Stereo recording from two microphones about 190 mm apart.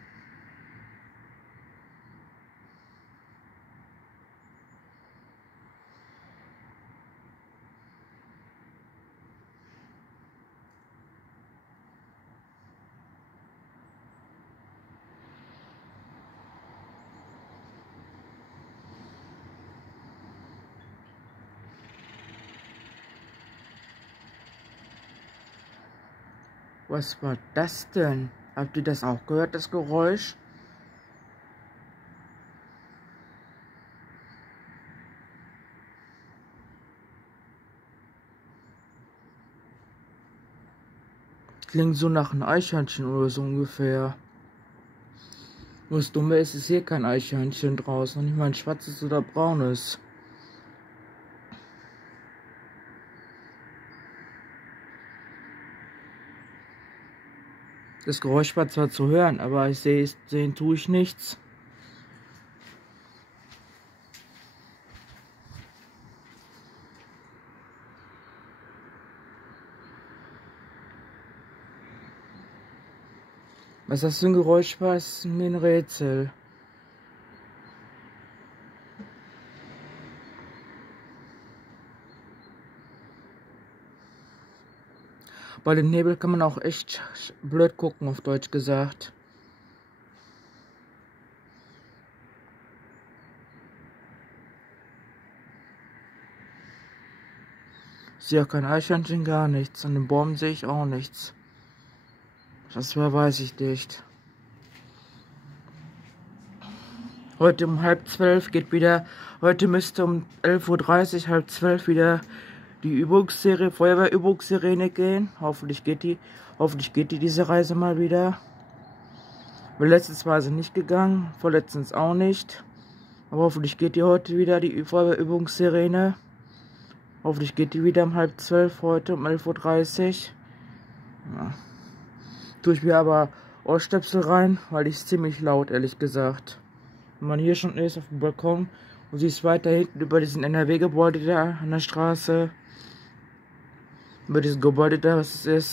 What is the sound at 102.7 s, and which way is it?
Speech, 15° right (ahead or behind).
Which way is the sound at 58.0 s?
25° right (ahead or behind).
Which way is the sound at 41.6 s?
15° right (ahead or behind).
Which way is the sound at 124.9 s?
15° right (ahead or behind).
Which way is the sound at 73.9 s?
25° right (ahead or behind).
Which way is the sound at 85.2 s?
25° right (ahead or behind).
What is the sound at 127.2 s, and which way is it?
Speech, 15° right (ahead or behind).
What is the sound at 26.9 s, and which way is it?
A woman's voice, 15° right (ahead or behind).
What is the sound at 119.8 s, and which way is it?
Speech, 15° right (ahead or behind).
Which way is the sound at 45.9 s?
25° right (ahead or behind).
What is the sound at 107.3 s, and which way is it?
Speech, 10° right (ahead or behind).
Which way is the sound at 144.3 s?
15° right (ahead or behind).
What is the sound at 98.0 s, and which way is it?
Speech, 20° right (ahead or behind).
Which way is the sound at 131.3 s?
20° right (ahead or behind).